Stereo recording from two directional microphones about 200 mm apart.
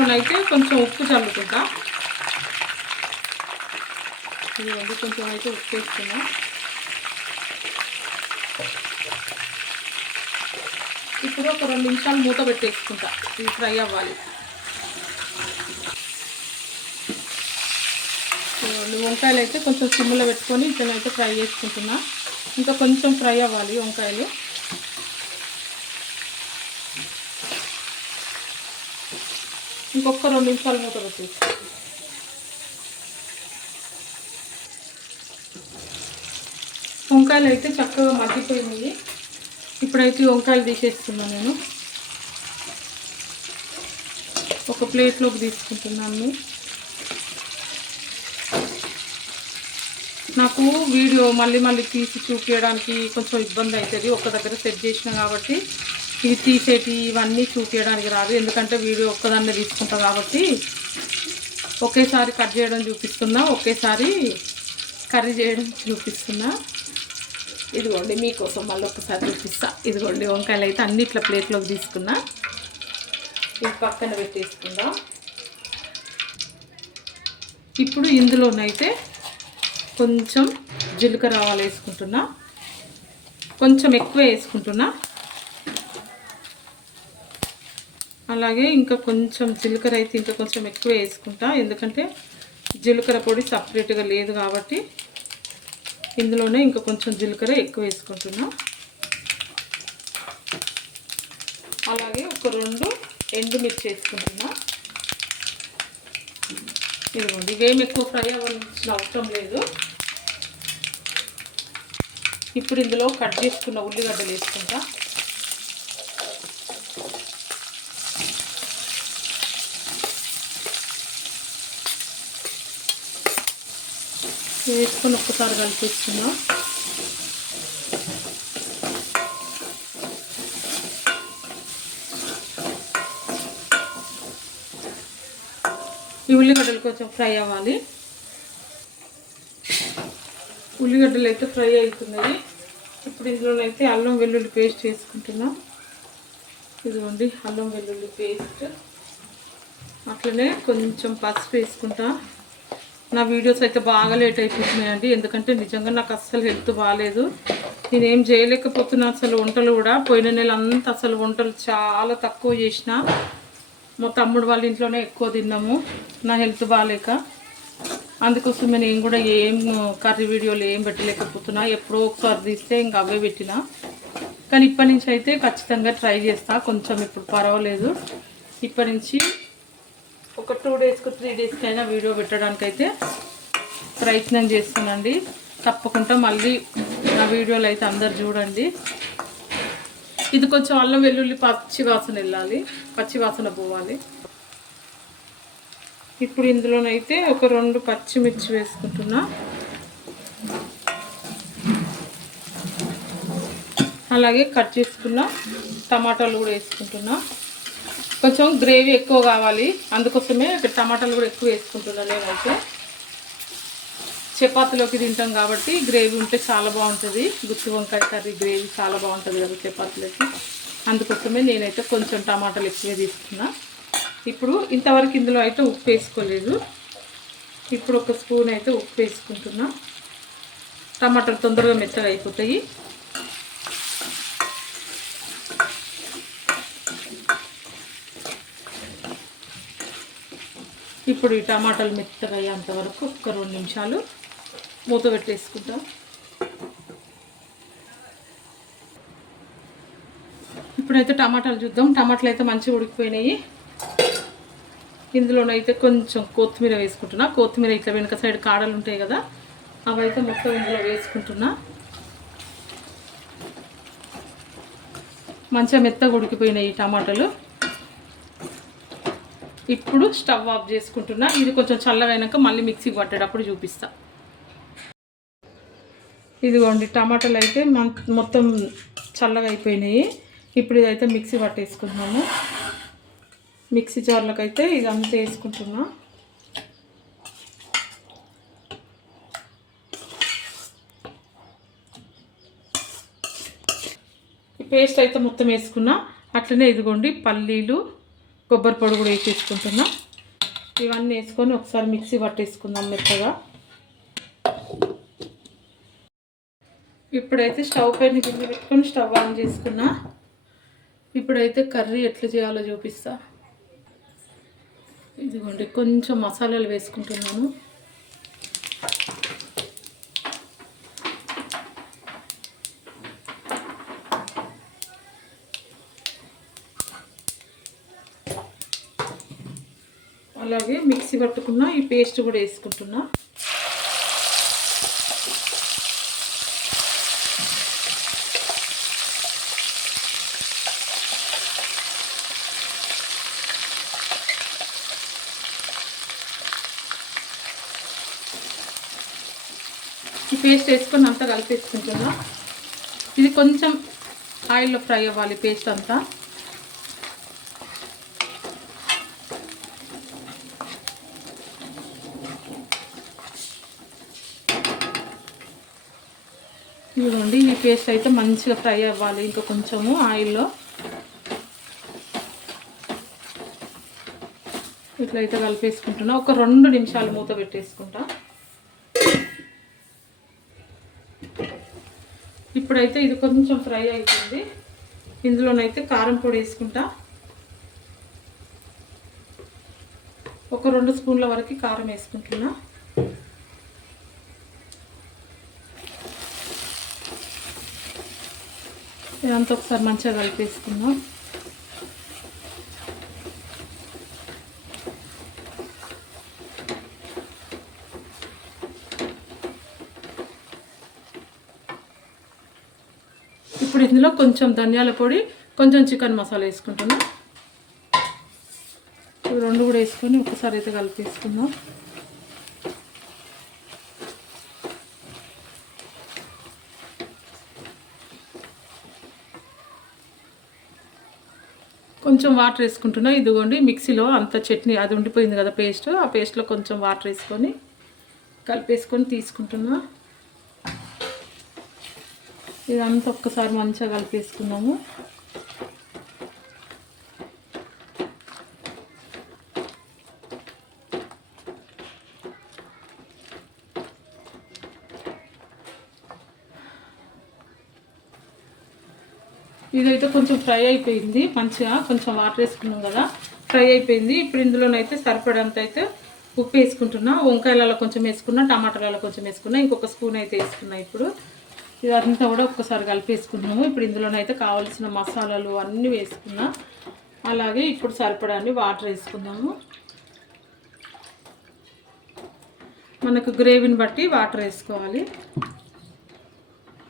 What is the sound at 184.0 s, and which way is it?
A woman's voice, 40° left (ahead or behind).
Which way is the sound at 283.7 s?
45° left (ahead or behind).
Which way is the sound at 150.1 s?
50° left (ahead or behind).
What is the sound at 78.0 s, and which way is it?
Speech, 60° left (ahead or behind).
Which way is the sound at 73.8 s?
50° left (ahead or behind).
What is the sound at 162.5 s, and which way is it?
A woman's voice, 50° left (ahead or behind).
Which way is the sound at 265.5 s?
45° left (ahead or behind).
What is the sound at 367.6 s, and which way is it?
Speech, 40° left (ahead or behind).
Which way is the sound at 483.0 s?
65° left (ahead or behind).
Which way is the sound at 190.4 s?
60° left (ahead or behind).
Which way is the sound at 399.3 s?
45° left (ahead or behind).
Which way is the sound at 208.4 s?
35° left (ahead or behind).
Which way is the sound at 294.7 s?
25° left (ahead or behind).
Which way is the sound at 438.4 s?
50° left (ahead or behind).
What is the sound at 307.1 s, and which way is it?
Speech, 55° left (ahead or behind).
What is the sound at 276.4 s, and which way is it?
Speech, 45° left (ahead or behind).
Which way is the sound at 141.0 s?
60° left (ahead or behind).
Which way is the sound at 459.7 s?
50° left (ahead or behind).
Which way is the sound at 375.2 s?
45° left (ahead or behind).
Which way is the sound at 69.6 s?
60° left (ahead or behind).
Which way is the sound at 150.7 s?
55° left (ahead or behind).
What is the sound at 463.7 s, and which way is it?
Speech, 50° left (ahead or behind).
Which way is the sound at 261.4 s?
60° left (ahead or behind).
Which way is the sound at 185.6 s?
50° left (ahead or behind).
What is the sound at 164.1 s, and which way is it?
Speech, 60° left (ahead or behind).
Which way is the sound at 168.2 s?
40° left (ahead or behind).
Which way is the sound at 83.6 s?
55° left (ahead or behind).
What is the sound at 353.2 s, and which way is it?
Speech, 50° left (ahead or behind).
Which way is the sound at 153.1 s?
55° left (ahead or behind).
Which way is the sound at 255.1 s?
50° left (ahead or behind).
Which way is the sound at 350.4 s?
50° left (ahead or behind).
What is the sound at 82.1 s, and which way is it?
Speech, 50° left (ahead or behind).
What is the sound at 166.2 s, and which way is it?
Speech, 40° left (ahead or behind).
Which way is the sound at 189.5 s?
55° right (ahead or behind).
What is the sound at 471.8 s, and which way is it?
Speech, 35° left (ahead or behind).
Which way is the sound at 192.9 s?
50° left (ahead or behind).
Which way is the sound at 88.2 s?
60° left (ahead or behind).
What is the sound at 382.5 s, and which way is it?
Speech, 60° left (ahead or behind).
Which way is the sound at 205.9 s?
40° left (ahead or behind).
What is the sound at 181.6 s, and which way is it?
A woman's voice, 45° left (ahead or behind).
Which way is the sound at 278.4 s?
40° left (ahead or behind).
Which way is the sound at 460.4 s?
35° left (ahead or behind).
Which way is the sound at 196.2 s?
45° left (ahead or behind).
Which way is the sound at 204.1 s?
60° left (ahead or behind).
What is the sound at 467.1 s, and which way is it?
Speech, 55° left (ahead or behind).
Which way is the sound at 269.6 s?
45° left (ahead or behind).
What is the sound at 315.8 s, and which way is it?
Speech, 60° left (ahead or behind).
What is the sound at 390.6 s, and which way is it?
Speech, 40° left (ahead or behind).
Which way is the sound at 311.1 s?
50° left (ahead or behind).